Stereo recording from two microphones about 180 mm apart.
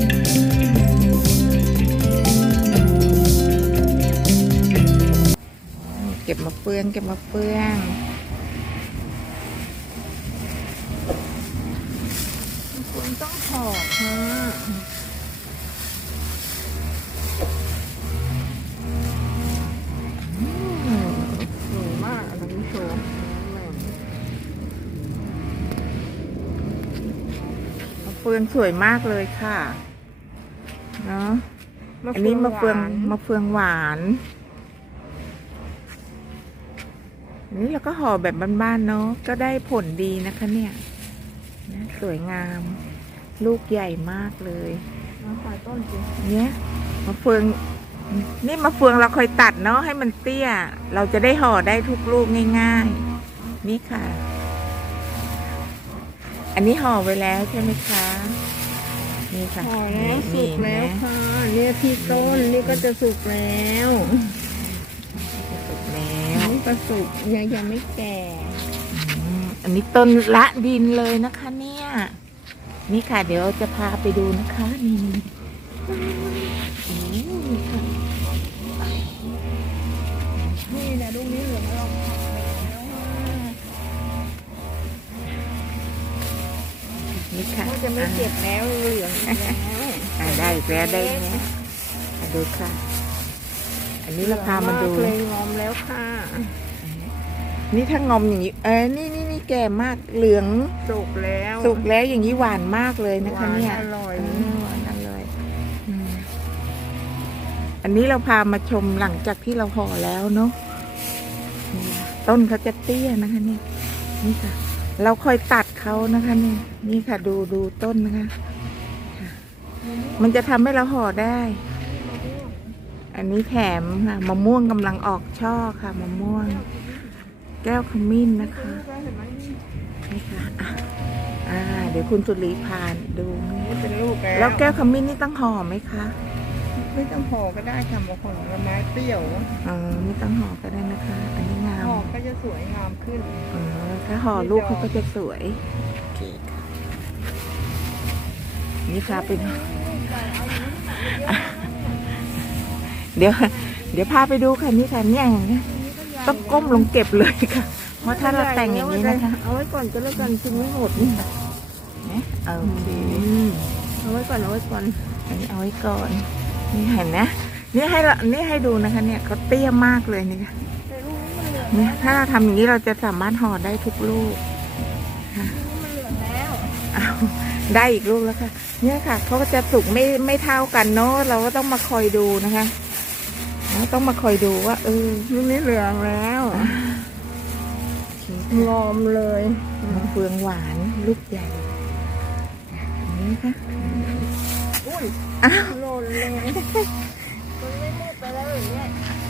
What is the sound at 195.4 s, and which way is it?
Speech, 15° left (ahead or behind).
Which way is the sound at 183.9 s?
5° left (ahead or behind).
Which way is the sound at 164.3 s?
15° right (ahead or behind).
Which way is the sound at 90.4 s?
5° right (ahead or behind).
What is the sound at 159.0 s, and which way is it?
Speech, 15° right (ahead or behind).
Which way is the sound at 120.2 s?
Centre (ahead or behind).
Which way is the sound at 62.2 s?
70° left (ahead or behind).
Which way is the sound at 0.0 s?
Centre (ahead or behind).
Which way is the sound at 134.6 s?
5° left (ahead or behind).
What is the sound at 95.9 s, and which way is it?
Speech, 15° left (ahead or behind).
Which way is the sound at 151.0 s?
Centre (ahead or behind).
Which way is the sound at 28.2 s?
Centre (ahead or behind).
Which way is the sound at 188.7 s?
20° right (ahead or behind).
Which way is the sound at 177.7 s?
5° left (ahead or behind).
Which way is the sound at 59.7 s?
45° left (ahead or behind).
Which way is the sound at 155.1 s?
10° left (ahead or behind).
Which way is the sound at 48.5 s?
Centre (ahead or behind).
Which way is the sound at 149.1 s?
5° left (ahead or behind).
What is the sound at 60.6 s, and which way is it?
Speech, 55° left (ahead or behind).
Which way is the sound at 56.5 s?
5° left (ahead or behind).